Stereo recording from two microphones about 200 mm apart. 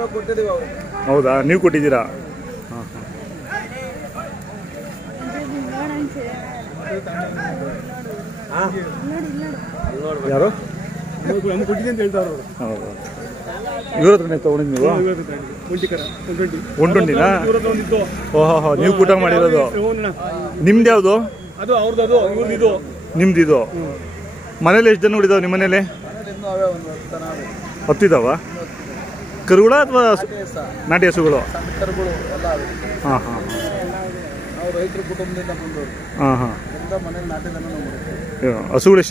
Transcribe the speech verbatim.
ಹೌದಾ, ನೀವು ಕೊಟ್ಟಿದ್ದೀರಾ? ಹಾಂ ಹಾಂ. ಯಾರು ಕೊಟ್ಟಿದ್ದೆ ಅಂತ ಹೇಳ್ತಾರೆ ಅವರು. ಹೌದು, ಇವ್ರ ಹತ್ರನೇ ತೊಗೊಂಡಿದ್ದು ನೀವು? ಒನ್ ಟ್ವೆಂಟಿನಾ? ಓಹೋ ಹೋ, ನೀವು ಊಟ ಮಾಡಿರೋದು. ನಿಮ್ದು ಯಾವುದು? ಅದು ಅವ್ರದ್ದು, ಇವ್ರದ್ದು. ನಿಮ್ದು ಇದು? ಮನೇಲಿ ಎಷ್ಟು ಜನ ಉಳಿದಾವೆ ನಿಮ್ಮ ಮನೇಲಿ? ಹತ್ತಿದಾವ? ಕರುಗಳ ಅಥವಾ ನಾಟಿ ಹಸುಗಳು? ಹಾಂ ಹಾಂ ಹಾಂ ಹಾಂ. ಹಸುಗಳು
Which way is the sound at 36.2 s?
5° left (ahead or behind).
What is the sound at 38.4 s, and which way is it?
A man's voice, 5° left (ahead or behind).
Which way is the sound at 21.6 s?
35° right (ahead or behind).